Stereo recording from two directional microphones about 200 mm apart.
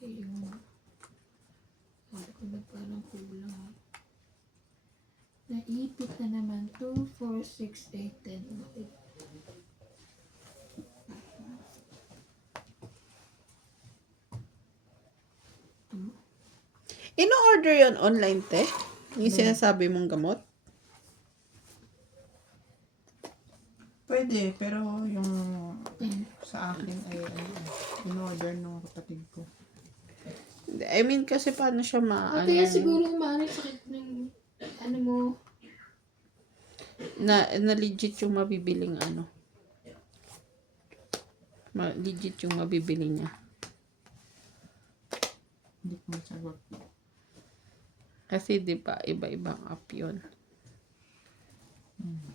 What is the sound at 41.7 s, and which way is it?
Speech, 60° right (ahead or behind).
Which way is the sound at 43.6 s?
5° right (ahead or behind).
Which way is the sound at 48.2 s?
55° right (ahead or behind).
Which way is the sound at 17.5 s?
45° right (ahead or behind).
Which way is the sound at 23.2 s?
10° right (ahead or behind).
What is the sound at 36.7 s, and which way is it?
Speech, 60° right (ahead or behind).